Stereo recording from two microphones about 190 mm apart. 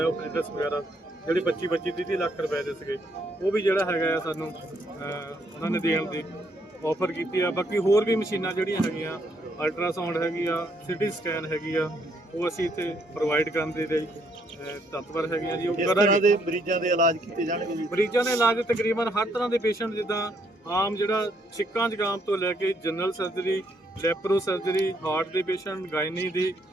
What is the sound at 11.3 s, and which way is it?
Speech, 15° left (ahead or behind).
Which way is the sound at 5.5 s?
15° left (ahead or behind).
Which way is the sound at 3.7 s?
15° left (ahead or behind).